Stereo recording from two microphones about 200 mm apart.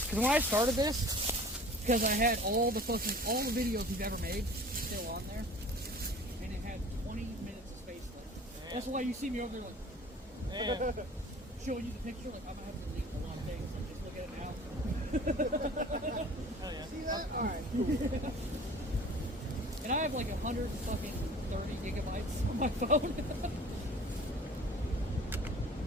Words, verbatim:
Because when I started this, because I had all the fucking, all the videos we've ever made still on there, and it had twenty minutes of space left. Damn. That's why you see me over there like, showing you the picture, like I'm gonna have to delete a lot of things, so just look at it now. Oh, yeah. See that? Alright, cool. And I have like one hundred fucking thirty gigabytes on my phone.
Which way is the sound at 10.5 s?
20° right (ahead or behind).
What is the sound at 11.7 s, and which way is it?
Speech, 40° right (ahead or behind).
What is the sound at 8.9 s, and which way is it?
Speech, 40° right (ahead or behind).